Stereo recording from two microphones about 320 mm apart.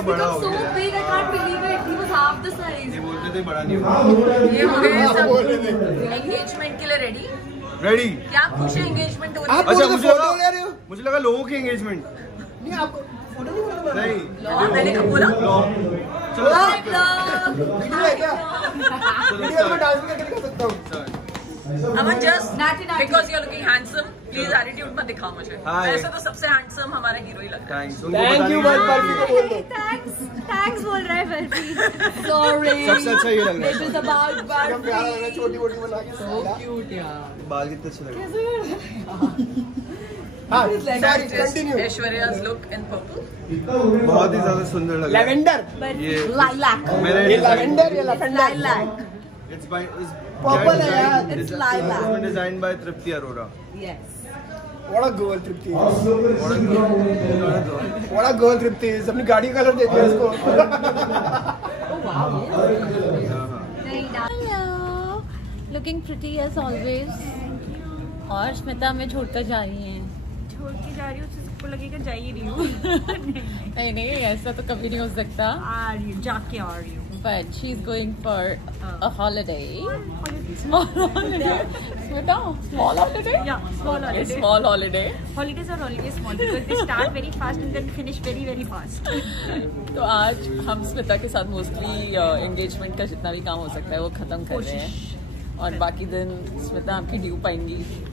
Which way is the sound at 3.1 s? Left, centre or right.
Centre.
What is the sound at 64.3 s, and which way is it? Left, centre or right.
Child singing, centre.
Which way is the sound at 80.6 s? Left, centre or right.
Centre.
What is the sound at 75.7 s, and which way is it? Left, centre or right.
A woman's voice, centre.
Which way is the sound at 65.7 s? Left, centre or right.
Centre.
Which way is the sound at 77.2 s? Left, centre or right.
Centre.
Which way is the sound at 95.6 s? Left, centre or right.
Centre.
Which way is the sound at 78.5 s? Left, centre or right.
Centre.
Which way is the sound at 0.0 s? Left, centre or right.
Centre.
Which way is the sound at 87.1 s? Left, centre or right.
Centre.